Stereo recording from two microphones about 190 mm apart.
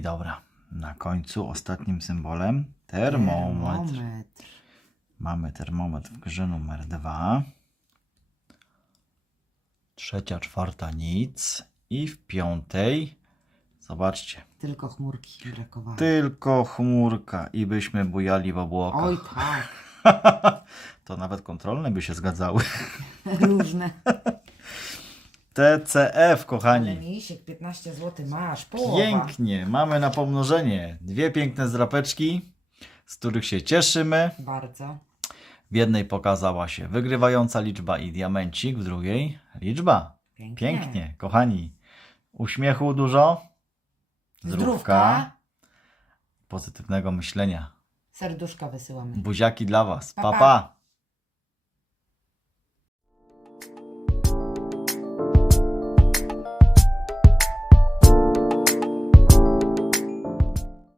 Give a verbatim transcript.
Dobra, na końcu ostatnim symbolem termometr. termometr. Mamy termometr w grze numer dwa. Trzecia, czwarta nic. I w piątej, zobaczcie. Tylko chmurki brakowało. Tylko chmurka i byśmy bujali w obłokach. Oj tak. To nawet kontrolne by się zgadzały. Różne. T C F, kochani. Ale misiek, piętnaście złotych masz, połowa. Pięknie, mamy na pomnożenie dwie piękne zdrapeczki, z których się cieszymy. Bardzo. W jednej pokazała się wygrywająca liczba i diamencik, w drugiej liczba. Pięknie, Pięknie kochani. Uśmiechu dużo, zdrówka, zdrówka, pozytywnego myślenia. Serduszka wysyłamy. Buziaki dla Was. Pa, pa. pa.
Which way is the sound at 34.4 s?
35° right (ahead or behind).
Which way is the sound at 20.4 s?
Centre (ahead or behind).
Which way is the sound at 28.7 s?
Centre (ahead or behind).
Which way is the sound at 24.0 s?
Centre (ahead or behind).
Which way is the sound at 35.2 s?
Centre (ahead or behind).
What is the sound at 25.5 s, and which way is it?
Speech, centre (ahead or behind).